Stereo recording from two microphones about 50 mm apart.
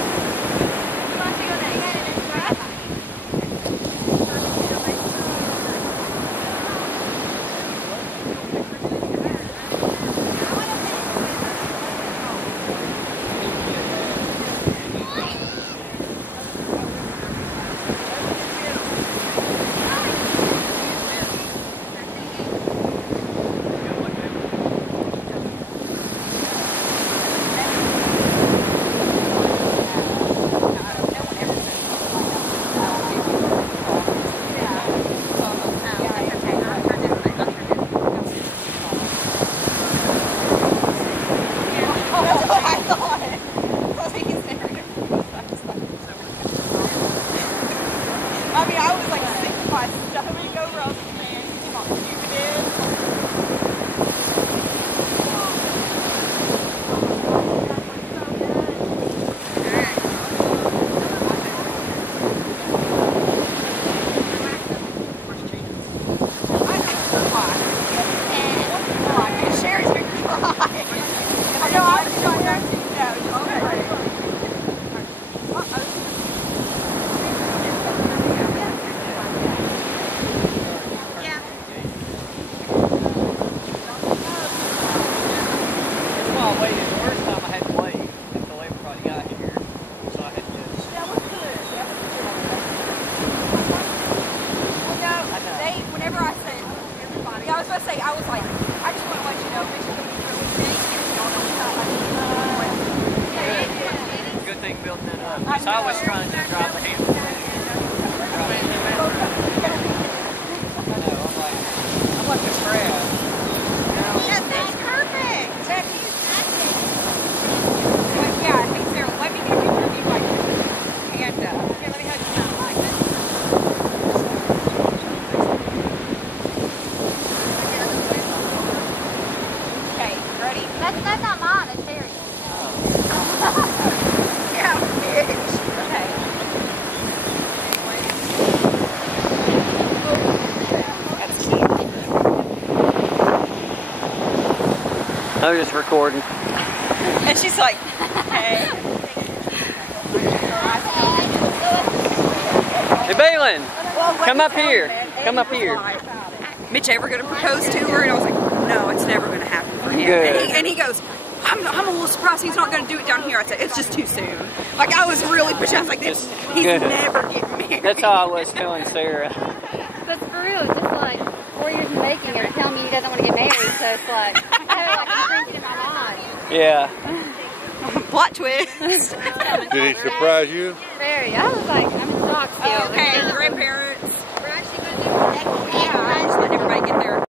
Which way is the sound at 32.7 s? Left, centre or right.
Right.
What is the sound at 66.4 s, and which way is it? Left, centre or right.
Ocean, right.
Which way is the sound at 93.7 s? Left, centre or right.
Right.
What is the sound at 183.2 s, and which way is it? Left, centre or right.
Speech, right.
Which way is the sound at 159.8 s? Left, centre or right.
Left.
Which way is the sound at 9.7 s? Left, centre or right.
Right.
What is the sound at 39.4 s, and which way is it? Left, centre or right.
Wind noise, right.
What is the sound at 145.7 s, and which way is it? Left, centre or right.
Speech, left.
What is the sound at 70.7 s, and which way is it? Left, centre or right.
Waves, right.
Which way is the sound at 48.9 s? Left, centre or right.
Right.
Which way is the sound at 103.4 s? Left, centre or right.
Left.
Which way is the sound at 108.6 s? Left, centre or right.
Right.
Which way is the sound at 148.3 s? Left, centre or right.
Left.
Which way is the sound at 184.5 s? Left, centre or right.
Right.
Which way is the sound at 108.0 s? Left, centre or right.
Right.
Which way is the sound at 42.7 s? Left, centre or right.
Right.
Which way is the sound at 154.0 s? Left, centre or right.
Left.